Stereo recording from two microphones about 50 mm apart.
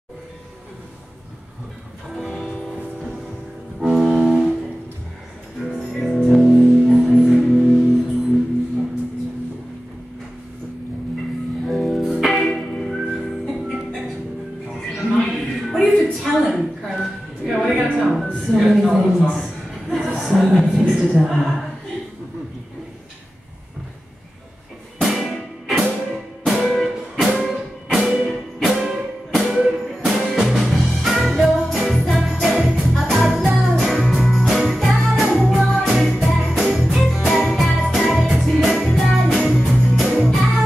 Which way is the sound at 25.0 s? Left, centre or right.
Centre.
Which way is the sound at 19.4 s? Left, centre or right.
Centre.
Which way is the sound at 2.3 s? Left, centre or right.
Left.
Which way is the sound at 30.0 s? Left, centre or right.
Centre.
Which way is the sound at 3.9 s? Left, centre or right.
Centre.